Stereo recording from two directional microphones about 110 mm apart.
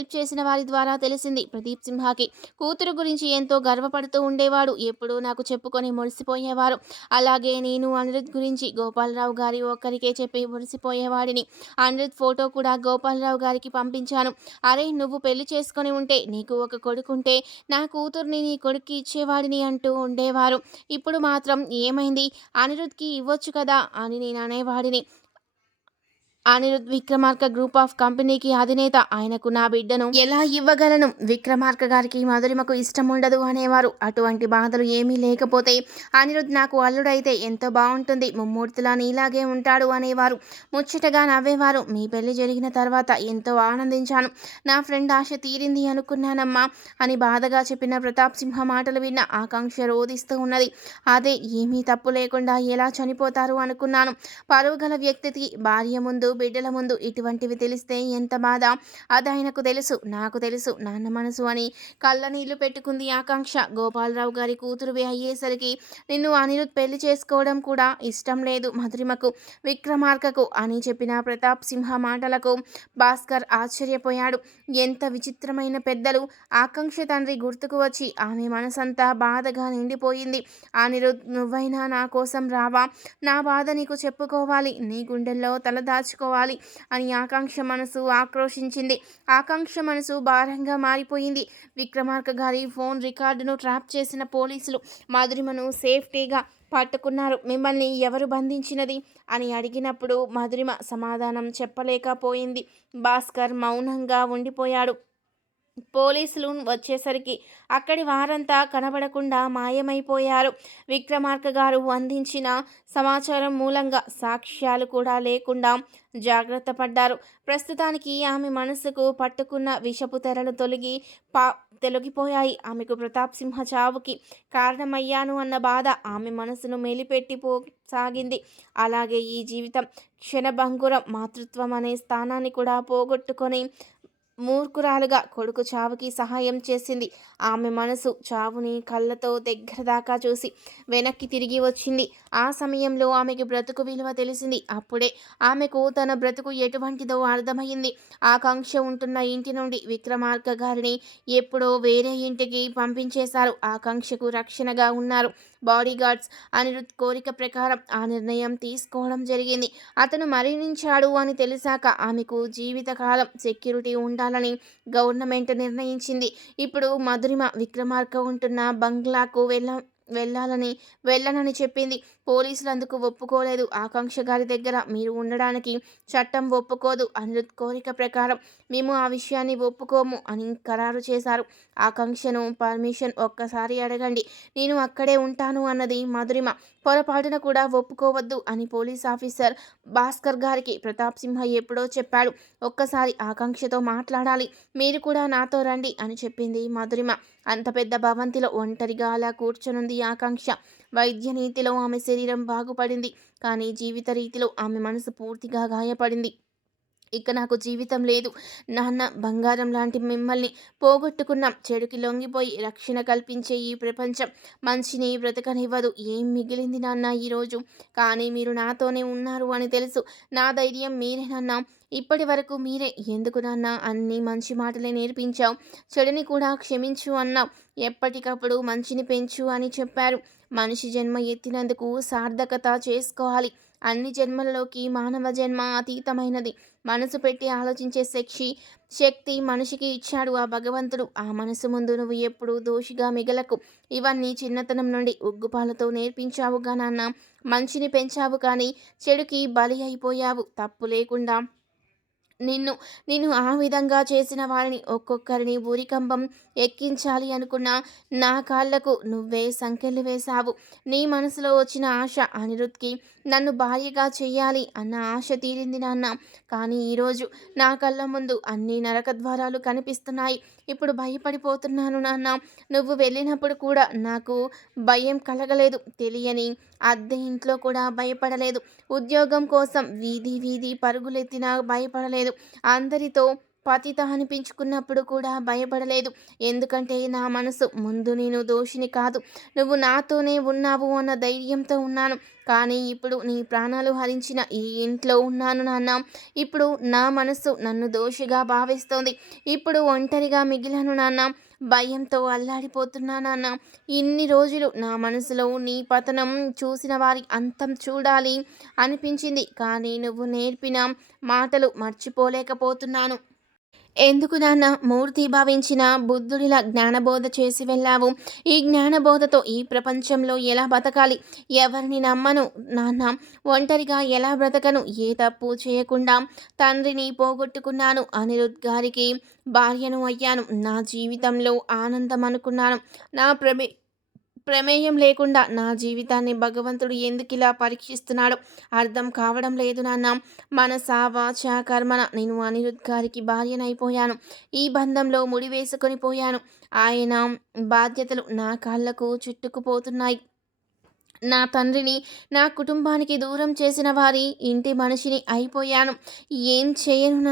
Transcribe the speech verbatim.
చేసిన వారి ద్వారా తెలిసింది. ప్రదీప్ సింహాకి కూతురు గురించి ఎంతో గర్వపడుతూ ఉండేవాడు. ఎప్పుడూ నాకు చెప్పుకొని మురిసిపోయేవారు. అలాగే నేను అనిరుద్ గురించి గోపాలరావు గారి ఒక్కరికే చెప్పి మురిసిపోయేవాడిని. అనిరుద్ ఫోటో కూడా గోపాలరావు గారికి పంపించాను. అరే నువ్వు పెళ్లి చేసుకొని ఉంటే, నీకు ఒక కొడుకుంటే నా కూతుర్ని నీ కొడుక్కి ఇచ్చేవాడిని అంటూ ఉండేవారు. ఇప్పుడు మాత్రం ఏమైంది, అనిరుద్కి ఇవ్వచ్చు కదా అని నేను అనేవాడిని. అనిరుద్ విక్రమార్క గ్రూప్ ఆఫ్ కంపెనీకి అధినేత. ఆయనకు నా బిడ్డను ఎలా ఇవ్వగలను? విక్రమార్క గారికి మధురిమకు ఇష్టం ఉండదు అనేవారు. అటువంటి బాధలు ఏమీ లేకపోతే అనిరుద్ నాకు అల్లుడైతే ఎంతో బాగుంటుంది, ముమ్మూర్తిలా నీలాగే ఉంటాడు అనేవారు. ముచ్చటగా నవ్వేవారు. మీ పెళ్లి జరిగిన తర్వాత ఎంతో ఆనందించాను. నా ఫ్రెండ్ ఆశ తీరింది అనుకున్నానమ్మా అని బాధగా చెప్పిన ప్రతాప్ సింహ మాటలు విన్న ఆకాంక్ష రోధిస్తూ ఉన్నది. అదే ఏమీ తప్పు లేకుండా ఎలా చనిపోతారు అనుకున్నాను. పరువు గల వ్యక్తికి భార్య ముందు బిడ్డల ముందు ఇటువంటివి తెలిస్తే ఎంత బాధ. అది ఆయనకు తెలుసు, నాకు తెలుసు నాన్న మనసు అని కళ్ళ నీళ్లు పెట్టుకుంది ఆకాంక్ష. గోపాలరావు గారి కూతురువి అయ్యేసరికి నిన్ను అనిరుద్ పెళ్లి చేసుకోవడం కూడా ఇష్టం లేదు మధురిమకు, విక్రమార్కకు అని చెప్పిన ప్రతాప్ సింహ మాటలకు భాస్కర్ ఆశ్చర్యపోయాడు. ఎంత విచిత్రమైన పెద్దలు. ఆకాంక్ష తండ్రి గుర్తుకు వచ్చి ఆమె మనసంతా బాధగా నిండిపోయింది. అనిరుద్ నువ్వైనా నా కోసం రావా? నా బాధ నీకు చెప్పుకోవాలి, నీ గుండెల్లో తల దాచుకోవాలి అని ఆకాంక్ష మనసు ఆక్రోశించింది. ఆకాంక్ష మనసు భారంగా మారిపోయింది. విక్రమార్క గారి ఫోన్ రికార్డును ట్రాప్ చేసిన పోలీసులు మధురిమను సేఫ్టీగా పట్టుకున్నారు. మిమ్మల్ని ఎవరు బంధించినది అని అడిగినప్పుడు మధురిమ సమాధానం చెప్పలేకపోయింది. భాస్కర్ మౌనంగా ఉండిపోయాడు. పోలీసులు వచ్చేసరికి అక్కడి వారంతా కనబడకుండా మాయమైపోయారు. విక్రమార్క గారు అందించిన సమాచారం మూలంగా సాక్ష్యాలు కూడా లేకుండా జాగ్రత్త పడ్డారు. ప్రస్తుతానికి ఆమె మనసుకు పట్టుకున్న విషపు తెరలు తొలగి పా తొలగిపోయాయి. ఆమెకు ప్రతాప్ సింహ చావుకి కారణమయ్యాను అన్న బాధ ఆమె మనసును మెలిపెట్టిపో సాగింది. అలాగే ఈ జీవితం క్షణభంగురం. మాతృత్వం అనే స్థానాన్ని కూడా పోగొట్టుకొని మూర్ఖురాలుగా కొడుకు చావుకి సహాయం చేసింది. ఆమె మనసు చావుని కళ్ళతో దగ్గర దాకా చూసి వెనక్కి తిరిగి వచ్చింది. ఆ సమయంలో ఆమెకు బ్రతుకు విలువ తెలిసింది. అప్పుడే ఆమెకు తన బ్రతుకు ఎటువంటిదో అర్థమైంది. ఆకాంక్ష ఉంటున్న ఇంటి నుండి విక్రమార్క గారిని ఎప్పుడో వేరే ఇంటికి పంపించేశారు. ఆకాంక్షకు రక్షణగా ఉన్నారు బాడీగార్డ్స్. అనిరుద్ కోరిక ప్రకారం ఆ నిర్ణయం తీసుకోవడం జరిగింది. అతను మరణించాడు అని తెలిసాక ఆమెకు జీవితకాలం సెక్యూరిటీ ఉండాలని గవర్నమెంట్ నిర్ణయించింది. ఇప్పుడు మధురిమ విక్రమార్క ఉంటున్న బంగ్లాకు వెళ్ళ వెళ్ళాలని వెళ్ళనని చెప్పింది. పోలీసులు అందుకు ఒప్పుకోలేదు. ఆకాంక్ష గారి దగ్గర మీరు ఉండడానికి చట్టం ఒప్పుకోదు. అనిరుద్ కోరిక ప్రకారం మేము ఆ విషయాన్ని ఒప్పుకోము అని ఖరారు చేశారు. ఆకాంక్షను పర్మిషన్ ఒక్కసారి అడగండి, నేను అక్కడే ఉంటాను అన్నది మధురిమ. పొరపాటున కూడా ఒప్పుకోవద్దు అని పోలీస్ ఆఫీసర్ భాస్కర్ గారికి ప్రతాప్ సింహ ఎప్పుడో చెప్పాడు. ఒక్కసారి ఆకాంక్షతో మాట్లాడాలి, మీరు కూడా నాతో రండి అని చెప్పింది మధురిమ. అంత పెద్ద భవంతిలో ఒంటరిగా అలా కూర్చొనుంది ఆకాంక్ష. వైద్య నీతిలో ఆమె శరీరం బాగుపడింది, కానీ జీవిత రీతిలో ఆమె మనసు పూర్తిగా గాయపడింది. ఇక నాకు జీవితం లేదు, నాన్న బంగారం లాంటి మిమ్మల్ని పోగొట్టుకున్నాం. చెడుకి లొంగిపోయి రక్షణ కల్పించే ఈ ప్రపంచం మంచిని బ్రతకనివ్వదు. ఏం మిగిలింది నాన్న ఈరోజు? కానీ మీరు నాతోనే ఉన్నారు అని తెలుసు. నా ధైర్యం మీరే నాన్న, ఇప్పటి వరకు మీరే. ఎందుకు నాన్న అన్ని మంచి మాటలే నేర్పించావు, చెడుని కూడా క్షమించు అన్నావు, ఎప్పటికప్పుడు మంచిని పెంచు అని చెప్పారు. మనిషి జన్మ ఎత్తినందుకు సార్థకత చేసుకోవాలి. అన్ని జన్మలలోకి మానవ జన్మ అతీతమైనది. మనసు పెట్టి ఆలోచించే శక్తి శక్తి మనిషికి ఇచ్చాడు ఆ భగవంతుడు. ఆ మనసు ముందు నువ్వు ఎప్పుడు దోషిగా మిగలకు. ఇవన్నీ చిన్నతనం నుండి ఉగ్గుపాలతో నేర్పించావుగా నాన్న. మంచిని పెంచావు, కానీ చెడుకి బలి అయిపోయావు. తప్పు లేకుండా నిన్ను నిన్ను ఆ విధంగా చేసిన వారిని ఒక్కొక్కరిని ఊరికంబం ఎక్కించాలి అనుకున్నా నా కాళ్లకు నువ్వే సంకెళ్ళు వేశావు. నీ మనసులో వచ్చిన ఆశ అనిరుద్ధ్కి నన్ను భార్యగా చెయ్యాలి అన్న ఆశ తీరింది నాన్న. కానీ ఈరోజు నా కళ్ళ ముందు అన్ని నరక ద్వారాలు కనిపిస్తున్నాయి. ఇప్పుడు భయపడిపోతున్నాను నాన్న. నువ్వు వెళ్ళినప్పుడు కూడా నాకు భయం కలగలేదు. తెలియని అద్దె ఇంట్లో కూడా భయపడలేదు. ఉద్యోగం కోసం వీధి వీధి పరుగులెత్తినా భయపడలేదు. అందరితో పతిత అనిపించుకున్నప్పుడు కూడా భయపడలేదు. ఎందుకంటే నా మనసు ముందు నేను దోషిని కాదు, నువ్వు నాతోనే ఉన్నావు అన్న ధైర్యంతో ఉన్నాను. కానీ ఇప్పుడు నీ ప్రాణాలు హరించిన ఈ ఇంట్లో ఉన్నాను నాన్న. ఇప్పుడు నా మనసు నన్ను దోషిగా భావిస్తోంది. ఇప్పుడు ఒంటరిగా మిగిలాను నాన్న. భయంతో అల్లాడిపోతున్నా నాన్న. ఇన్ని రోజులు నా మనసులో నీ పతనం చూసిన వారి అంతం చూడాలి అనిపించింది, కానీ నువ్వు నేర్పిన మాటలు మర్చిపోలేకపోతున్నాను. ఎందుకు నాన్న మూర్తి భావించిన బుద్ధుడిలా జ్ఞానబోధ చేసి వెళ్ళావు? ఈ జ్ఞానబోధతో ఈ ప్రపంచంలో ఎలా బతకాలి? ఎవరిని నమ్మను నాన్న, ఒంటరిగా ఎలా బ్రతకను? ఏ తప్పు చేయకుండా తండ్రిని పోగొట్టుకున్నాను, అనిరుద్ గారికి భార్యను అయ్యాను, నా జీవితంలో ఆనందం అనుకున్నాను. నా ప్రమే ప్రమేయం లేకుండా నా జీవితాన్ని భగవంతుడు ఎందుకు ఇలా పరీక్షిస్తున్నాడు అర్థం కావడం లేదు నాన్న. మనస వాచ కర్మన నేను అనిరుద్ గారికి భార్యనైపోయాను. ఈ బంధంలో ముడి వేసుకొని పోయాను. ఆయన బాధ్యతలు నా కాళ్లకు చుట్టుకుపోతున్నాయి. నా తండ్రిని నా కుటుంబానికి దూరం చేసిన వారి ఇంటి మనిషిని అయిపోయాను. ఏం చేయను?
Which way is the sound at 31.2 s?
40° right (ahead or behind).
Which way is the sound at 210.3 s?
40° right (ahead or behind).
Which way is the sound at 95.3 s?
25° right (ahead or behind).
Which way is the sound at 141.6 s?
15° right (ahead or behind).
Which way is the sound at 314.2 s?
40° right (ahead or behind).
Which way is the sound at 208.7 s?
45° right (ahead or behind).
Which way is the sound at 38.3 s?
15° right (ahead or behind).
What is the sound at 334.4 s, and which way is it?
A woman's voice, 45° right (ahead or behind).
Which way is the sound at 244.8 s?
20° right (ahead or behind).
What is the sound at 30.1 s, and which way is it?
Speech, 60° right (ahead or behind).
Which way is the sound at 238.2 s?
35° right (ahead or behind).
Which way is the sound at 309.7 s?
40° right (ahead or behind).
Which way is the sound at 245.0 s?
35° right (ahead or behind).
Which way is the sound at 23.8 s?
45° right (ahead or behind).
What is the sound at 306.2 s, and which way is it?
Speech, 15° right (ahead or behind).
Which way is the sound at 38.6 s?
30° right (ahead or behind).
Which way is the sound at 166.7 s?
30° right (ahead or behind).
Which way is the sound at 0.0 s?
35° right (ahead or behind).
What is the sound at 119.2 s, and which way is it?
A woman's voice, 25° right (ahead or behind).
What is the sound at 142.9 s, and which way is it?
Speech, 35° right (ahead or behind).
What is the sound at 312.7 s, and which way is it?
Speech, 70° right (ahead or behind).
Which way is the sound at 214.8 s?
35° right (ahead or behind).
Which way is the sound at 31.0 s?
20° right (ahead or behind).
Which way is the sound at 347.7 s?
45° right (ahead or behind).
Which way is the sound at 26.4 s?
45° right (ahead or behind).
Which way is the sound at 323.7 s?
45° right (ahead or behind).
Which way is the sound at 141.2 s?
45° right (ahead or behind).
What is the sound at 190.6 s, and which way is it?
Speech, 30° right (ahead or behind).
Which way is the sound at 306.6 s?
35° right (ahead or behind).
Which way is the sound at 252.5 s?
40° right (ahead or behind).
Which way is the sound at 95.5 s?
10° right (ahead or behind).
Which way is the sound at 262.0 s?
35° right (ahead or behind).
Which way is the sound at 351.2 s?
40° right (ahead or behind).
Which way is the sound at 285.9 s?
40° right (ahead or behind).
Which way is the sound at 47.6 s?
30° right (ahead or behind).